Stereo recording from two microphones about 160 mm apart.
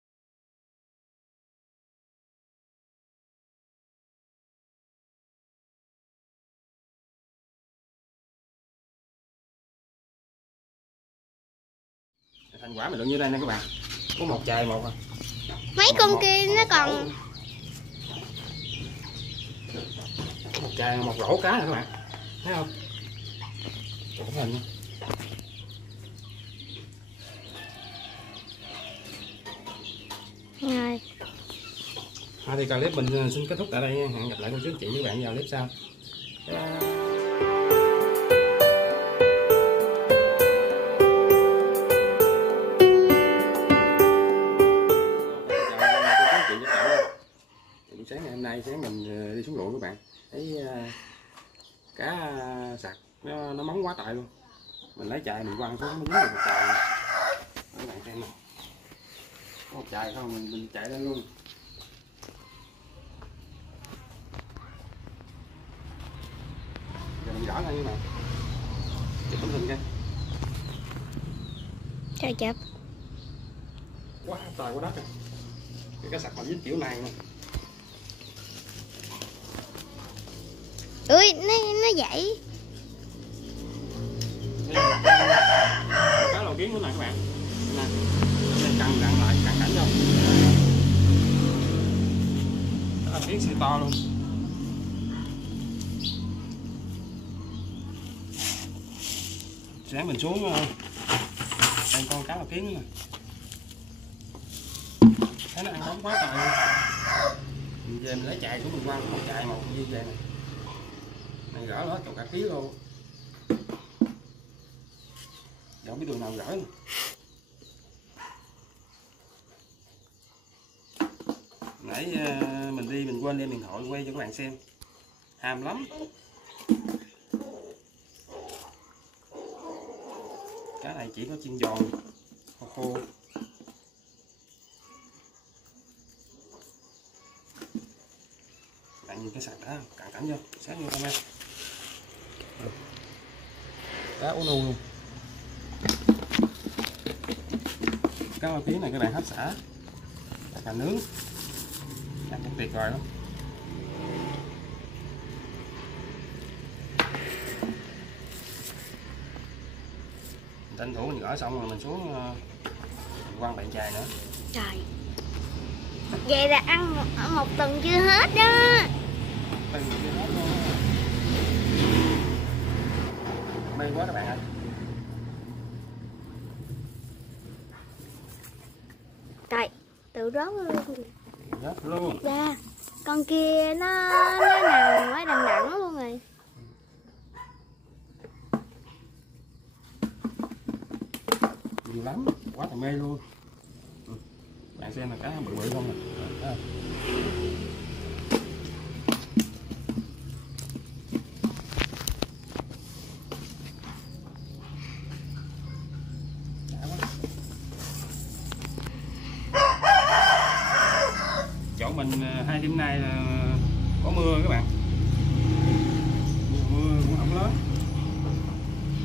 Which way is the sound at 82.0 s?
5° left (ahead or behind).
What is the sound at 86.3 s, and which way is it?
Speech, centre (ahead or behind).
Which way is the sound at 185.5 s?
5° left (ahead or behind).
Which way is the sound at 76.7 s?
5° right (ahead or behind).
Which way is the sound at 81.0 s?
25° left (ahead or behind).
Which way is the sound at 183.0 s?
15° left (ahead or behind).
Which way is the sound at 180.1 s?
10° left (ahead or behind).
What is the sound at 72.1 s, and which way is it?
Speech, 5° left (ahead or behind).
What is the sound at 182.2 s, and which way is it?
Speech, 25° left (ahead or behind).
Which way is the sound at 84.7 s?
10° right (ahead or behind).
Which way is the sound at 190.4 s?
25° right (ahead or behind).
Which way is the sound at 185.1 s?
5° left (ahead or behind).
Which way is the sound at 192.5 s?
5° right (ahead or behind).